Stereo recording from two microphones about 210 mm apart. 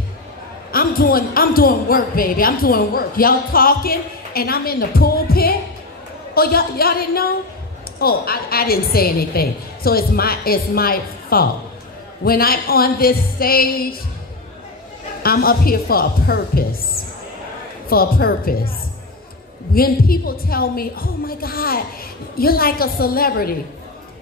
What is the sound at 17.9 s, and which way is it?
A woman's voice, 45° left (ahead or behind).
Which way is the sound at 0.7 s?
45° left (ahead or behind).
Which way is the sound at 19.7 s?
45° left (ahead or behind).